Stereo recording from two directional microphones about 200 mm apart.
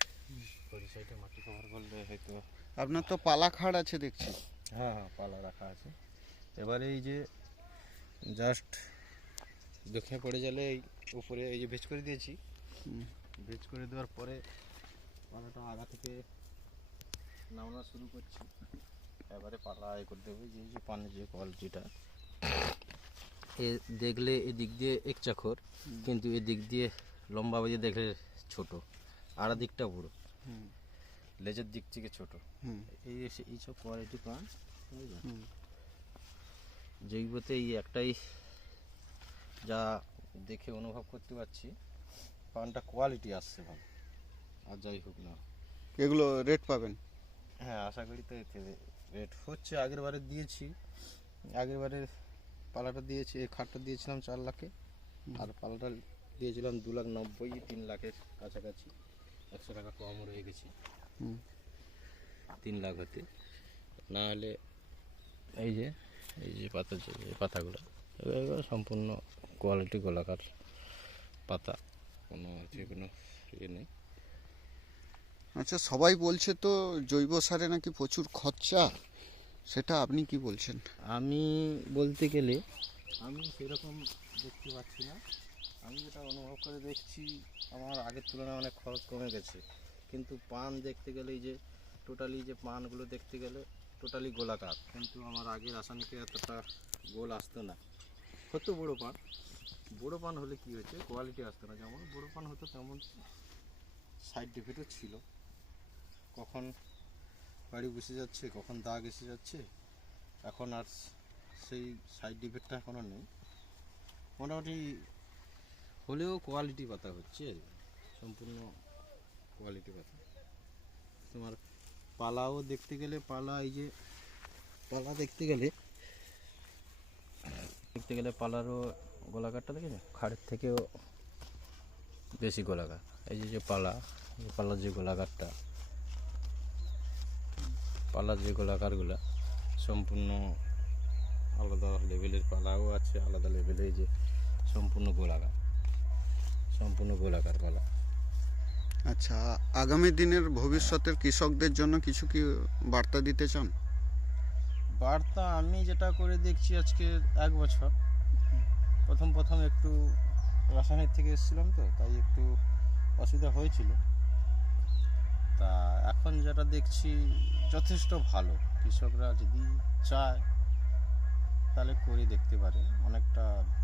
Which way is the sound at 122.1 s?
15° left (ahead or behind).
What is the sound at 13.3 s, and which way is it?
Speech, 5° left (ahead or behind).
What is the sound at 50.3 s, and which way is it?
Speech, 25° right (ahead or behind).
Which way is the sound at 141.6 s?
30° left (ahead or behind).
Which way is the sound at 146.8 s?
65° right (ahead or behind).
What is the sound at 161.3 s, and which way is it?
Speech, 20° right (ahead or behind).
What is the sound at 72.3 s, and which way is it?
Speech, 50° right (ahead or behind).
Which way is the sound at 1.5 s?
25° right (ahead or behind).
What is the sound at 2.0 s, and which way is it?
Speech, 40° right (ahead or behind).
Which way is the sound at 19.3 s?
10° right (ahead or behind).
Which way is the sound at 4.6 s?
45° right (ahead or behind).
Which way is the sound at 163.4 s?
10° left (ahead or behind).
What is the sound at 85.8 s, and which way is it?
Speech, 5° left (ahead or behind).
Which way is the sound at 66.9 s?
25° right (ahead or behind).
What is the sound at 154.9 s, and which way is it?
Speech, centre (ahead or behind).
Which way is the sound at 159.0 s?
5° left (ahead or behind).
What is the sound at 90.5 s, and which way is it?
Speech, 10° right (ahead or behind).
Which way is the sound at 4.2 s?
35° right (ahead or behind).